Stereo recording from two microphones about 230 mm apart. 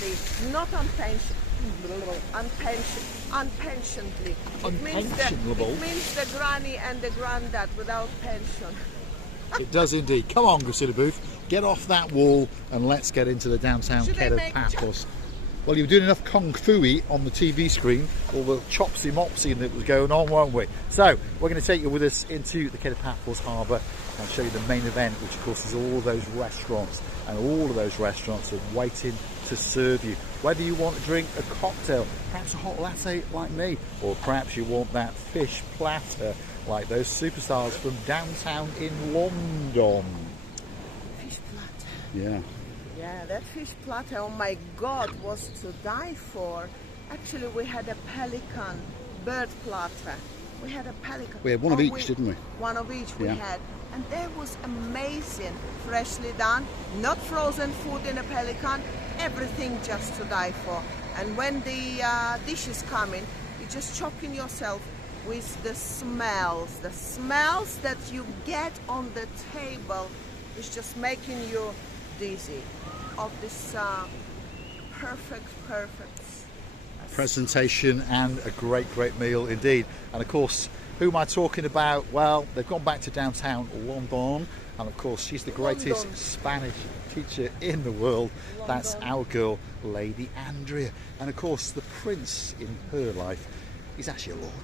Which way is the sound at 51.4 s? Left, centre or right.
Left.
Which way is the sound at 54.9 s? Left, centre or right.
Centre.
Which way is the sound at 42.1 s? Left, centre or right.
Left.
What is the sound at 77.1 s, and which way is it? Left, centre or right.
Speech, left.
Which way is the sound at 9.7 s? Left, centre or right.
Left.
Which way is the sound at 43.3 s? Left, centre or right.
Centre.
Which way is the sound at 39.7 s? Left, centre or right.
Left.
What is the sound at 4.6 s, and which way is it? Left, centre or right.
Speech, left.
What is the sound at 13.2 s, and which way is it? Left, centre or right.
Speech, left.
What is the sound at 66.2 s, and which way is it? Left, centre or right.
Speech, centre.